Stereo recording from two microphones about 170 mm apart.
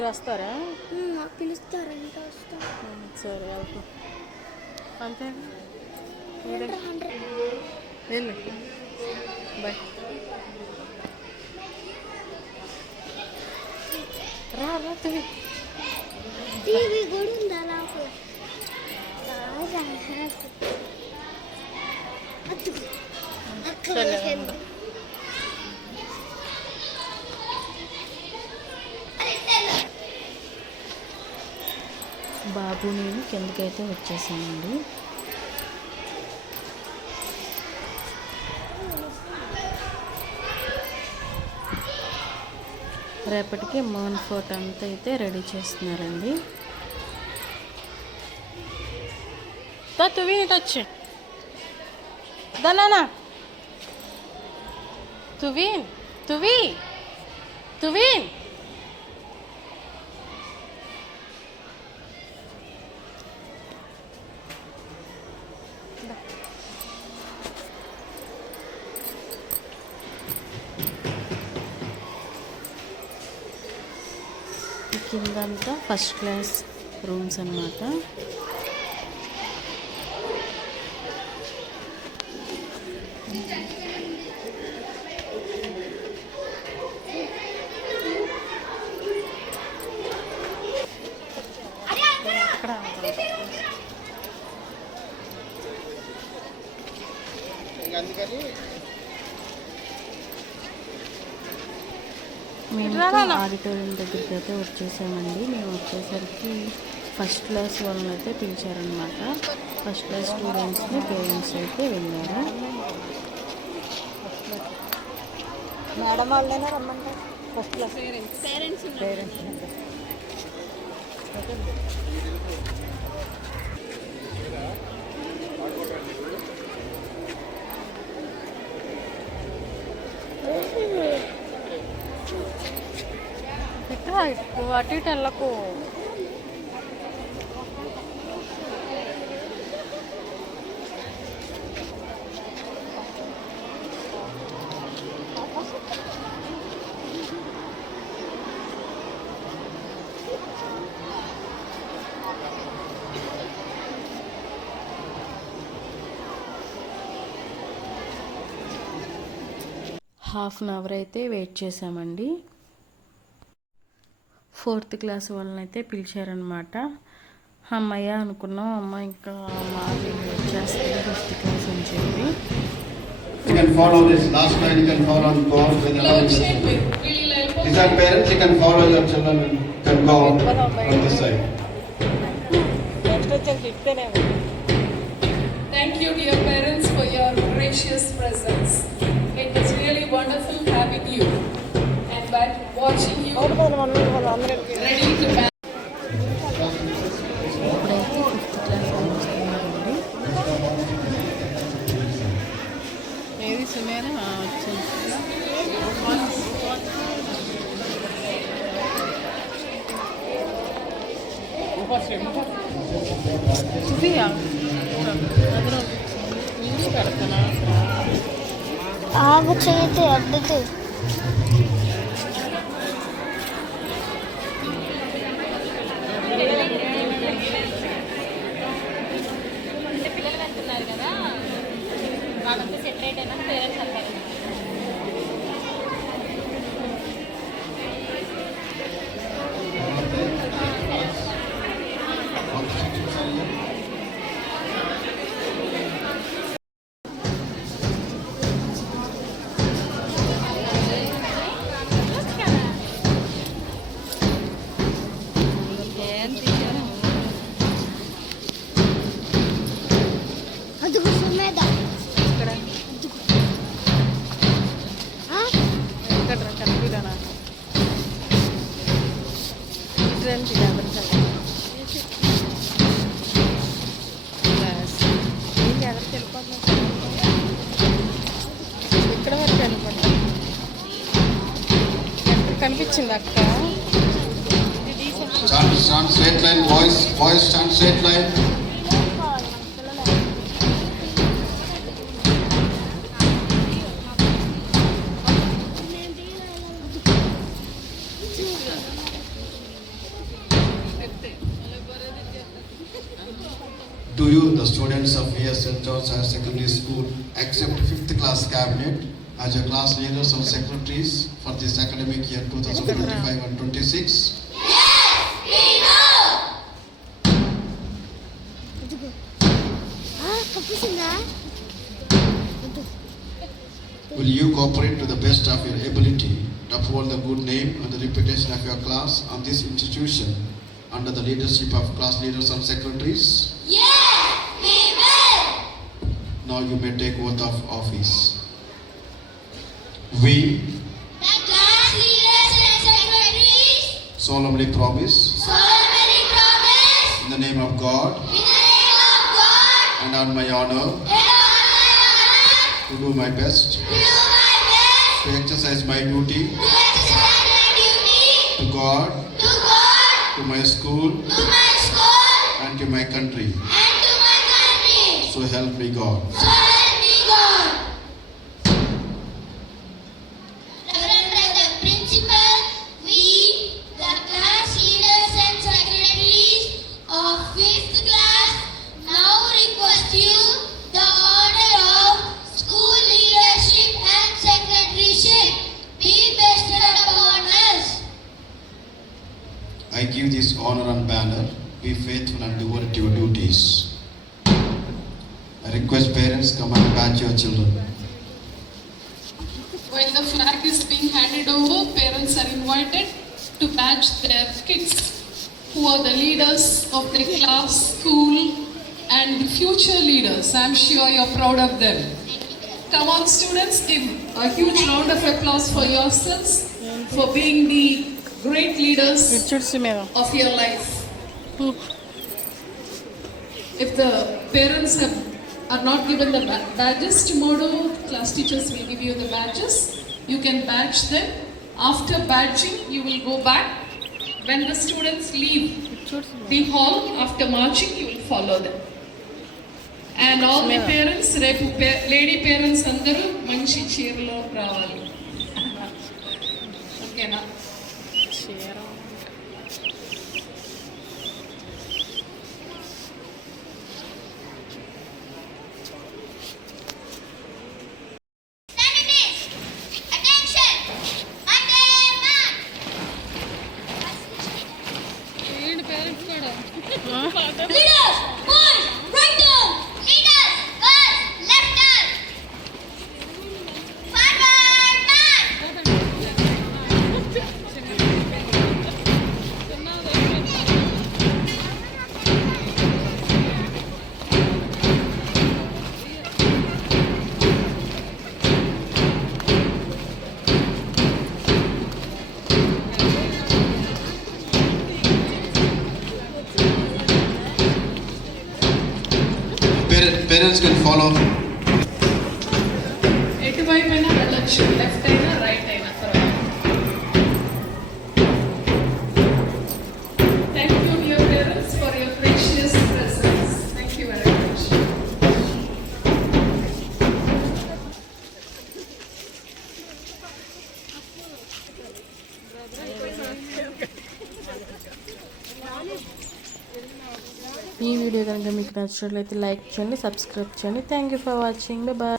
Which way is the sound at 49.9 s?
35° left (ahead or behind).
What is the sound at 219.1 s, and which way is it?
Speech, 30° left (ahead or behind).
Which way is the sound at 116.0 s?
40° right (ahead or behind).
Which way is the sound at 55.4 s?
5° right (ahead or behind).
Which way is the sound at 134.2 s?
10° left (ahead or behind).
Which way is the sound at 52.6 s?
10° right (ahead or behind).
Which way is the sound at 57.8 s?
5° left (ahead or behind).